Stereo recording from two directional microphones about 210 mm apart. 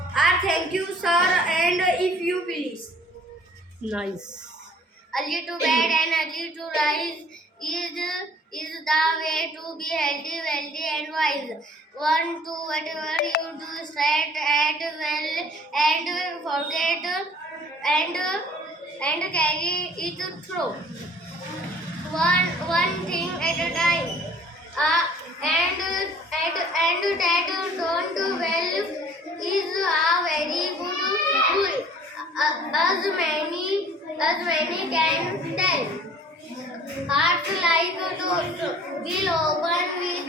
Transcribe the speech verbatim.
I thank you, sir, and if you please. Nice. Early to bed and early to rise is is the way to be healthy, wealthy, and wise. One to whatever you do, start at well and forget and and carry it through. One one thing at a time. Uh, and and and that don't well is a very good rule. Uh, as many as many can tell. Hearts like doors will open with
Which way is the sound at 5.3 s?
Centre (ahead or behind).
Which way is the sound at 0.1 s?
Centre (ahead or behind).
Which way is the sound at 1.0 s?
Centre (ahead or behind).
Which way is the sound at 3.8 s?
5° right (ahead or behind).